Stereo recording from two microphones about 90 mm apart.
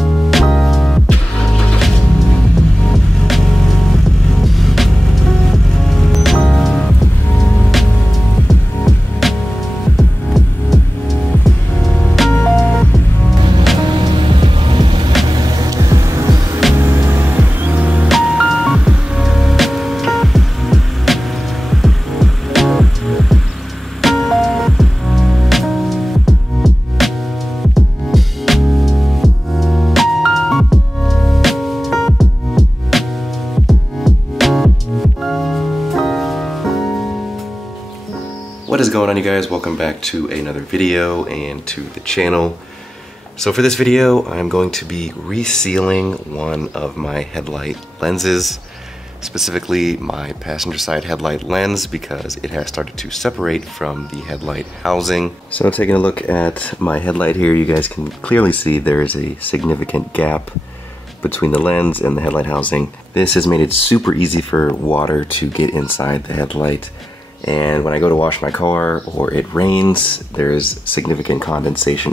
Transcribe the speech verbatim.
What is going on, you guys? Welcome back to another video and to the channel. So for this video, I'm going to be resealing one of my headlight lenses, specifically my passenger side headlight lens, because it has started to separate from the headlight housing. So taking a look at my headlight here, you guys can clearly see there is a significant gap between the lens and the headlight housing. This has made it super easy for water to get inside the headlight. And when I go to wash my car or it rains, there's significant condensation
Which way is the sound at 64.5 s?
30° left (ahead or behind).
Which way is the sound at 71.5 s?
55° left (ahead or behind).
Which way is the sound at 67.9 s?
20° left (ahead or behind).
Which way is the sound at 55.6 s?
15° left (ahead or behind).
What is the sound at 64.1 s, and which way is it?
Speech, 15° left (ahead or behind).